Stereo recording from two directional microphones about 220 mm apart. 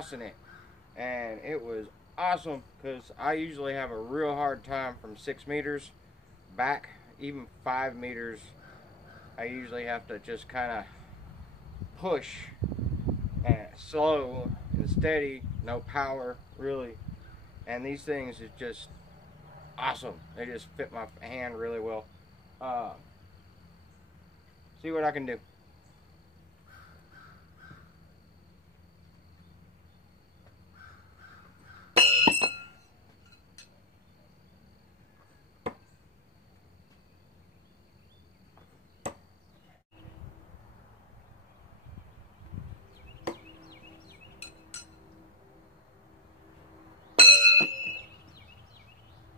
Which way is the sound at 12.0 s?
5° right (ahead or behind).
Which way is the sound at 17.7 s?
5° right (ahead or behind).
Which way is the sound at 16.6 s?
Centre (ahead or behind).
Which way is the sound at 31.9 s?
25° right (ahead or behind).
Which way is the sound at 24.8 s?
Centre (ahead or behind).